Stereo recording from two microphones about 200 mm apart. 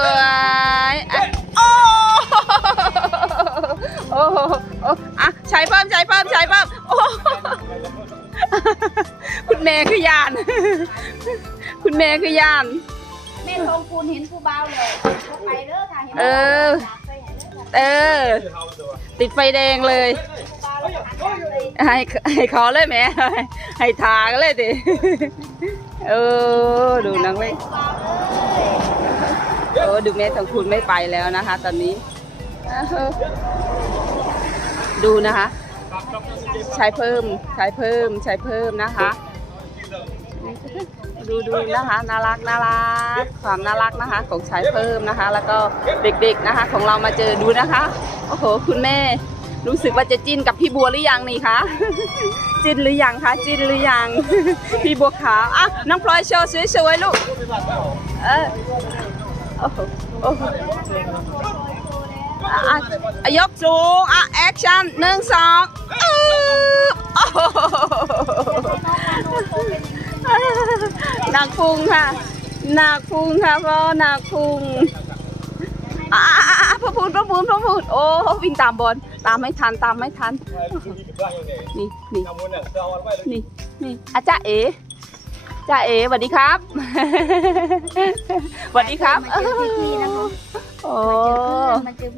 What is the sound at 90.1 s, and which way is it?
Speech, centre (ahead or behind).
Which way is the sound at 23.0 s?
5° left (ahead or behind).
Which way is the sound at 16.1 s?
5° right (ahead or behind).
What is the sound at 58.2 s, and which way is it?
Speech, 5° left (ahead or behind).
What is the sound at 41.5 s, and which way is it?
Speech, 15° right (ahead or behind).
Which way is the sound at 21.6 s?
Centre (ahead or behind).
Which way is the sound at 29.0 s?
55° left (ahead or behind).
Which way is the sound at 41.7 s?
Centre (ahead or behind).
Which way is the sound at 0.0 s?
Centre (ahead or behind).